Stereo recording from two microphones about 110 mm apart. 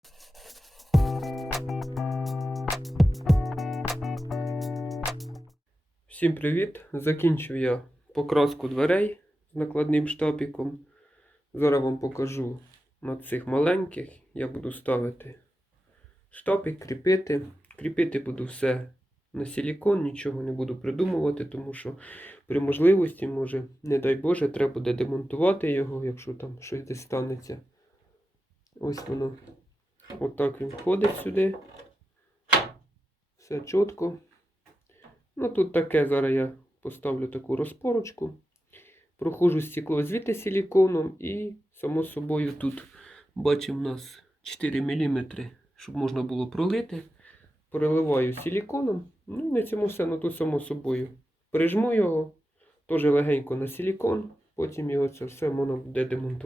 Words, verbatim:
Всім привіт! Закінчив я покраску дверей з накладним штапіком. Зараз вам покажу на цих маленьких. Я буду ставити штапік, кріпити. Кріпити буду все на силікон, нічого не буду придумувати, тому що при можливості, може, не дай Боже, треба буде демонтувати його, якщо там щось десь станеться. Ось воно. Отак він входить сюди. Все чітко. Ну тут таке, зараз я поставлю таку розпорочку. Проходжу стекло звідти силіконом і, само собою, тут бачимо у нас чотири міліметри, щоб можна було пролити. Переливаю силіконом. Ну і на цьому все, ну тут само собою. Прижму його, теж легенько на силікон, потім його це все можна буде демонтувати.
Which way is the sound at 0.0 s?
Centre (ahead or behind).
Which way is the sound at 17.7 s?
10° left (ahead or behind).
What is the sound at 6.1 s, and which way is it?
Speech, 15° left (ahead or behind).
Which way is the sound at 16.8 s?
30° left (ahead or behind).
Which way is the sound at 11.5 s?
25° left (ahead or behind).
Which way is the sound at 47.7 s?
20° left (ahead or behind).